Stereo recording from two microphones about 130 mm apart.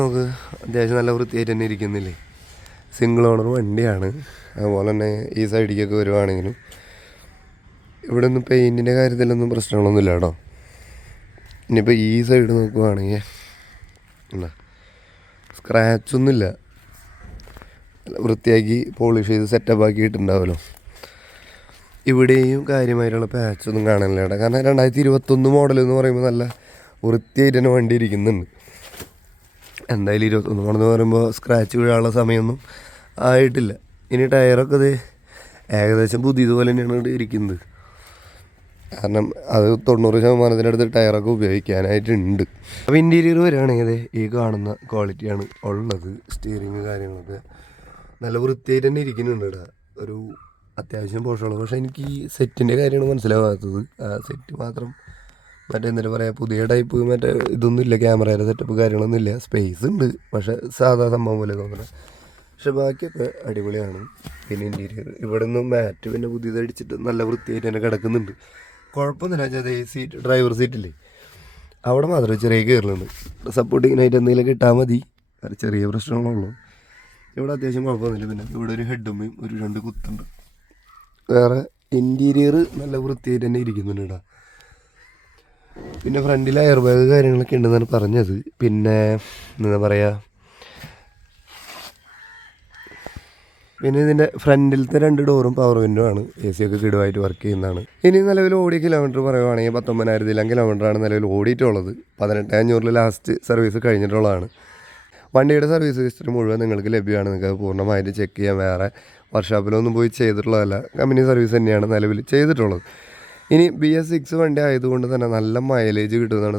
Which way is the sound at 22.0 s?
Centre (ahead or behind).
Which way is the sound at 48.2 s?
65° right (ahead or behind).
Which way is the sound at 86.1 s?
70° right (ahead or behind).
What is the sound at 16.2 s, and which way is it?
Speech, 10° left (ahead or behind).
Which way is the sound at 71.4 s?
10° left (ahead or behind).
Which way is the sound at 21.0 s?
5° right (ahead or behind).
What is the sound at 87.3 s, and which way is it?
Speech, 15° right (ahead or behind).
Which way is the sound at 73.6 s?
15° left (ahead or behind).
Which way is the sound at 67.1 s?
5° right (ahead or behind).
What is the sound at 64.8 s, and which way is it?
Speech, 5° right (ahead or behind).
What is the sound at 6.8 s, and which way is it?
Gasp, 10° right (ahead or behind).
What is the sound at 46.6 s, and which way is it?
Speech, 50° right (ahead or behind).